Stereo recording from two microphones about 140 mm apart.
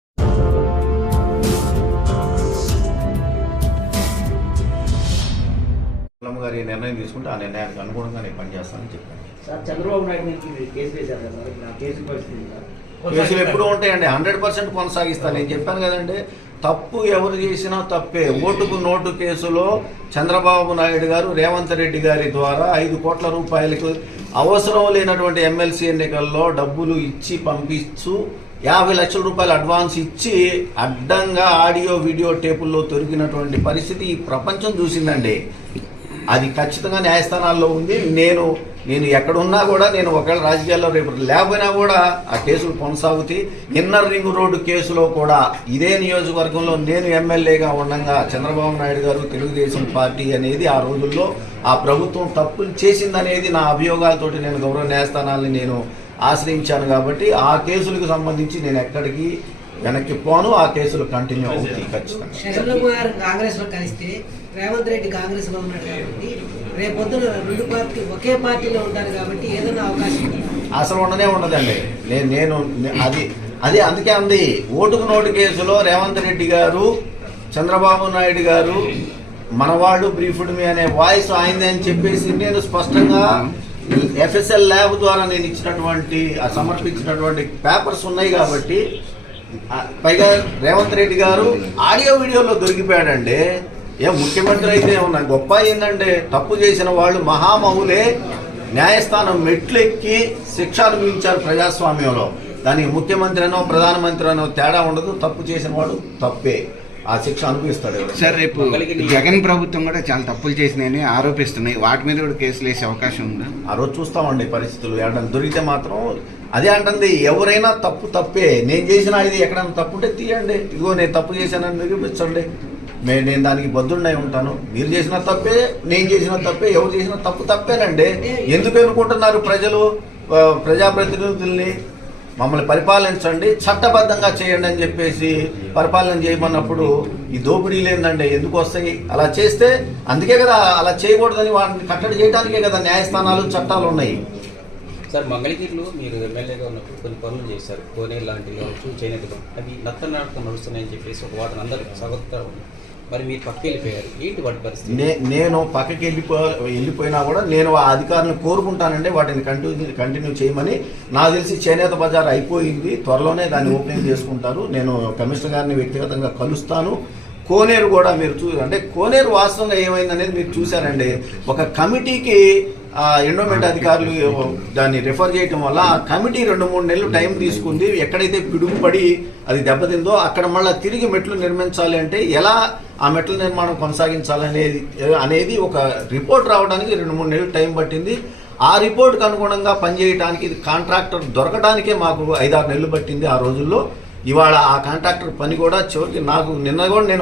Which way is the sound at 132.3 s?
10° right (ahead or behind).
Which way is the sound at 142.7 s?
20° right (ahead or behind).